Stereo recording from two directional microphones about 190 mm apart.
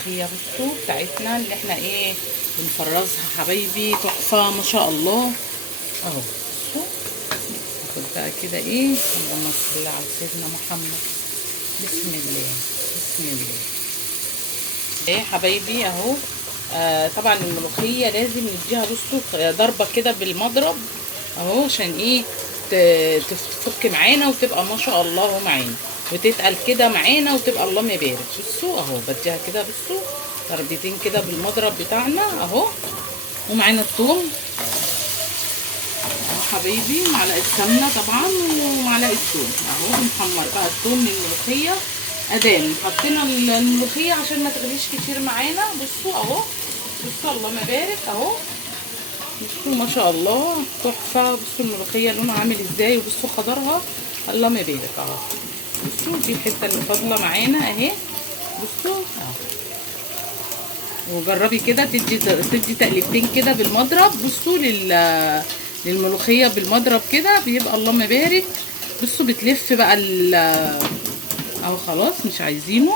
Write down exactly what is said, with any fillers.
هي بصوا بتاعتنا اللي احنا ايه بنفرزها حبايبي تحفه ما شاء الله اهو. بصوا ناخد بقى كده ايه اللهم صل على سيدنا محمد. بسم الله بسم الله. ايه حبايبي اهو. آه طبعا الملوخيه لازم نديها بصوا ضربه كده بالمضرب اهو عشان ايه تفك معانا وتبقى ما شاء الله معانا وتتقل كده معانا وتبقى اللهم بارك. بصوا اهو بديها كده بصوا ضربتين كده بالمضرب بتاعنا اهو. ومعانا الثوم اهو حبايبي، معلقه سمنه طبعا ومعلقه ثوم اهو. بنحمر بقى الثوم من الملوخيه ادام حطينا الملوخيه عشان ما تغليش كتير معانا. بصوا اهو بصوا اللهم بارك اهو. بصوا ما شاء الله تحفه. بصوا الملوخيه لونها عامل ازاي وبصوا خضرها اللهم بارك اهو. بصوا دي الحته اللي فاضله معانا اهي. بصوا اهو. وجربي كده تدي تدي تقليبتين كده بالمضرب. بصوا لل للملوخيه بالمضرب كده بيبقى اللهم بارك. بصوا بتلف بقى ال اهو خلاص مش عايزينه.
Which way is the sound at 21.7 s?
55° left (ahead or behind).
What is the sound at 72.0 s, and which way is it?
Speech, 60° left (ahead or behind).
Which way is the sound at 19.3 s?
55° left (ahead or behind).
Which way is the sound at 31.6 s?
50° left (ahead or behind).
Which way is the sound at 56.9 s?
60° left (ahead or behind).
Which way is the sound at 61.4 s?
60° left (ahead or behind).